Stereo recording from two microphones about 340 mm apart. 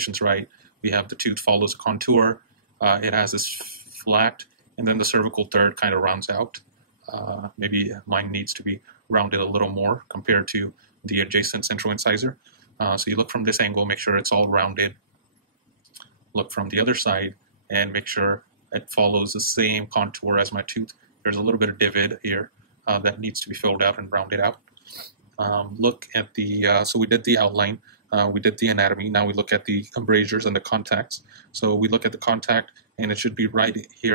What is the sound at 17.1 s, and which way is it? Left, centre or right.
Speech, right.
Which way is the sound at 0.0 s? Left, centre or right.
Right.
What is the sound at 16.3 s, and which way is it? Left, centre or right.
Speech, right.